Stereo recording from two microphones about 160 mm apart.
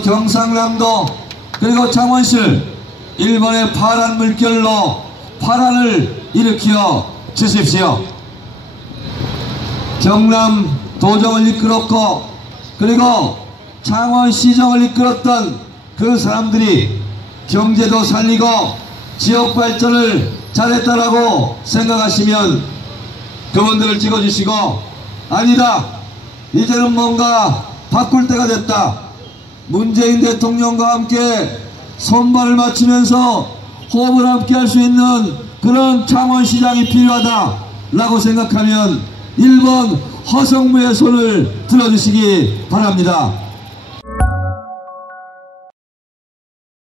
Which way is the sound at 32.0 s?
45° left (ahead or behind).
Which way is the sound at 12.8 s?
25° left (ahead or behind).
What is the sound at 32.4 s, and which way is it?
A man's voice, 25° left (ahead or behind).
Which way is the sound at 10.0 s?
20° left (ahead or behind).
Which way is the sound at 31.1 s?
25° left (ahead or behind).